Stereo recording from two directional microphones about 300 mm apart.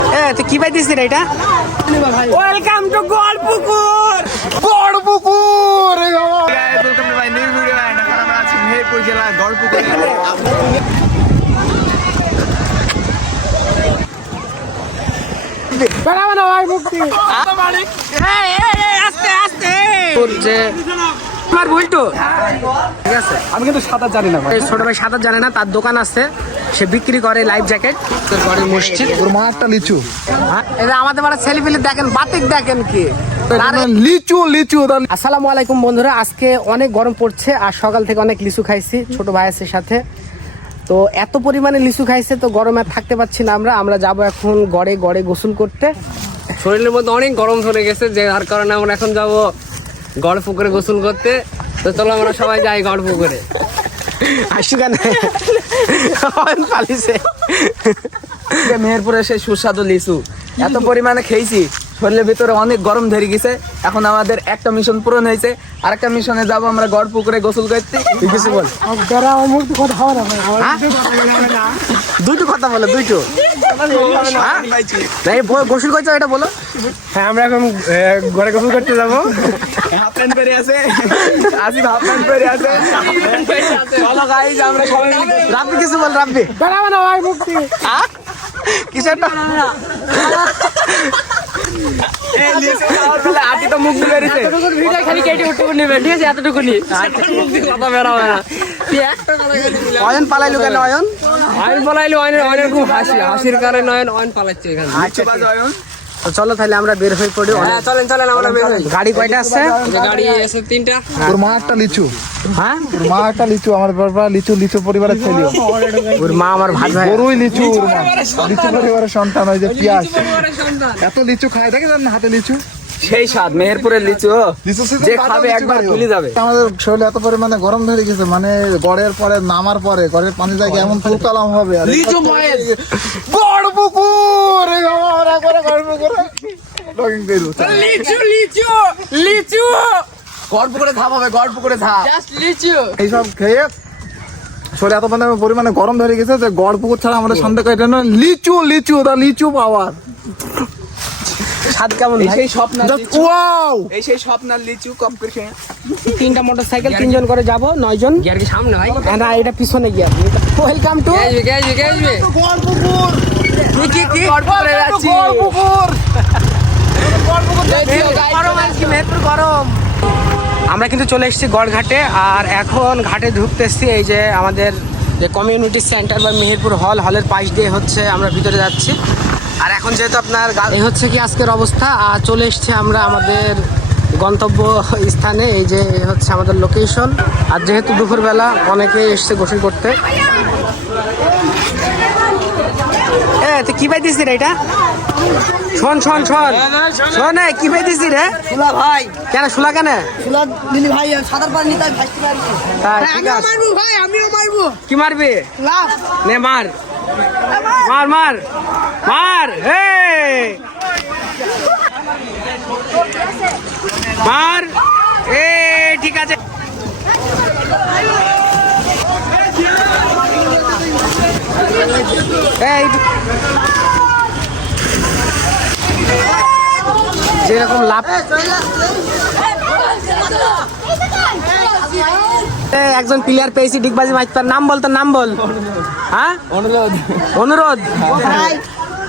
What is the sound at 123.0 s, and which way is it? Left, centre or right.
Speech, centre.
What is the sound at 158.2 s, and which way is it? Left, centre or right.
Speech, right.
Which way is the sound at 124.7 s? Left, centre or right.
Right.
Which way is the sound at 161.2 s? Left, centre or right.
Centre.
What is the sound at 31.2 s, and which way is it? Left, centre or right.
Speech, centre.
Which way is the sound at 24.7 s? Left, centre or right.
Centre.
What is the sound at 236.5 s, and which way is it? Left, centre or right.
Speech, centre.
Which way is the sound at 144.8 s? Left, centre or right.
Centre.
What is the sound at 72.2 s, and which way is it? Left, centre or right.
Speech, centre.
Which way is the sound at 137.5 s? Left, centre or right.
Left.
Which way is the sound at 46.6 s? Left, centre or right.
Centre.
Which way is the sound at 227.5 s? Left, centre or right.
Centre.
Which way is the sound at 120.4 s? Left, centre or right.
Right.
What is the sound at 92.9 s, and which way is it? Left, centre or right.
Speech, centre.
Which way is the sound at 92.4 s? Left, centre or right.
Right.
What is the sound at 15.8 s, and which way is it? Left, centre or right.
Speech, centre.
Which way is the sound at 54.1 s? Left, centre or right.
Right.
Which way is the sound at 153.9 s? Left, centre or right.
Right.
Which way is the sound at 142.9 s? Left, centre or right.
Centre.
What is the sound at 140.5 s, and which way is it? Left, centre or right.
Speech, centre.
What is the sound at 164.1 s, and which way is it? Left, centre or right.
A man's voice, centre.